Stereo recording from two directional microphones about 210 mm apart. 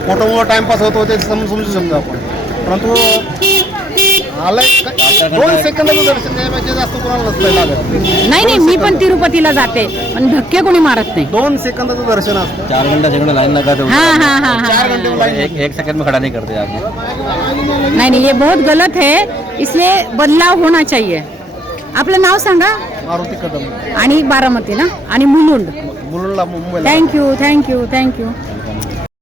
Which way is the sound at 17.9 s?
5° right (ahead or behind).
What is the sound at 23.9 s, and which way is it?
A woman's voice, 10° right (ahead or behind).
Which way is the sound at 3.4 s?
45° right (ahead or behind).